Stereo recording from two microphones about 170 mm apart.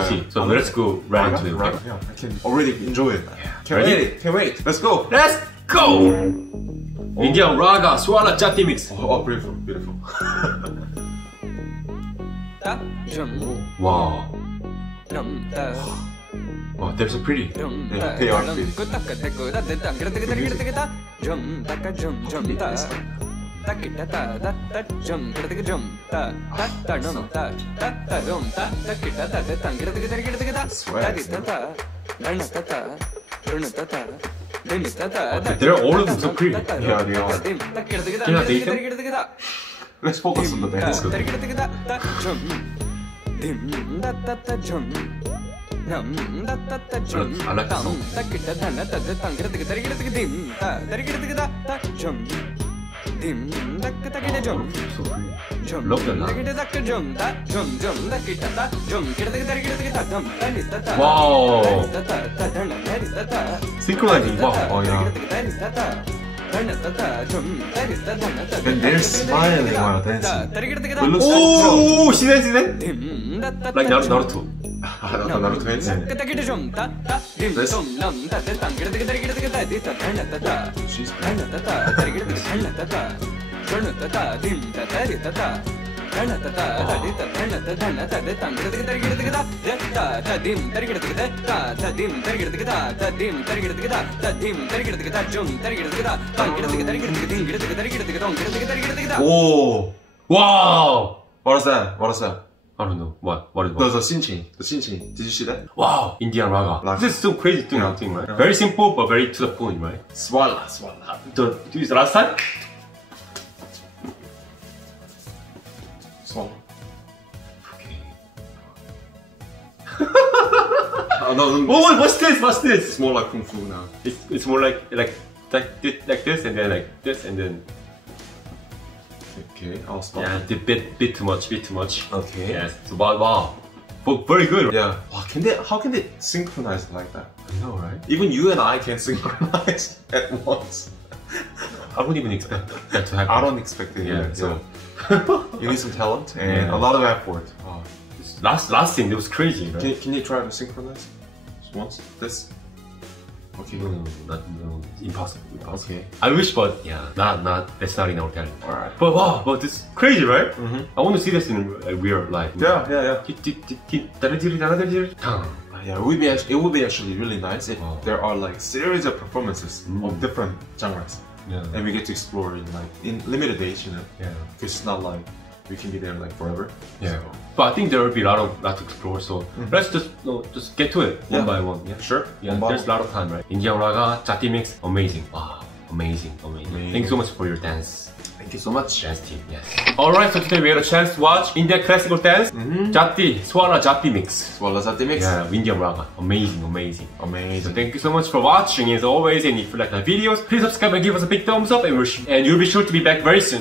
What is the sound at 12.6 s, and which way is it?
Speech, centre (ahead or behind).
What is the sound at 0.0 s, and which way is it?
Speech, 5° right (ahead or behind).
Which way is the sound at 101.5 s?
15° left (ahead or behind).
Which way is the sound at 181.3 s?
20° left (ahead or behind).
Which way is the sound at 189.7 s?
Centre (ahead or behind).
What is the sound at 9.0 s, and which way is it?
Speech, 20° left (ahead or behind).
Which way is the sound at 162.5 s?
15° left (ahead or behind).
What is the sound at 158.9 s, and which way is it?
Speech, 10° right (ahead or behind).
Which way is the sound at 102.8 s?
5° right (ahead or behind).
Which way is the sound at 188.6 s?
15° left (ahead or behind).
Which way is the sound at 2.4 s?
20° left (ahead or behind).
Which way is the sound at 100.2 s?
5° right (ahead or behind).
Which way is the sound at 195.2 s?
5° right (ahead or behind).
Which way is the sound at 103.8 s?
15° left (ahead or behind).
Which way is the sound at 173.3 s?
20° left (ahead or behind).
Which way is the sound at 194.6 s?
15° left (ahead or behind).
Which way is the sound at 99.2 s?
15° left (ahead or behind).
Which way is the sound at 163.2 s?
5° right (ahead or behind).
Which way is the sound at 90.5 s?
Centre (ahead or behind).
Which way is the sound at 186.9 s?
5° right (ahead or behind).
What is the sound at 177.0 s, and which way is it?
Speech, 10° right (ahead or behind).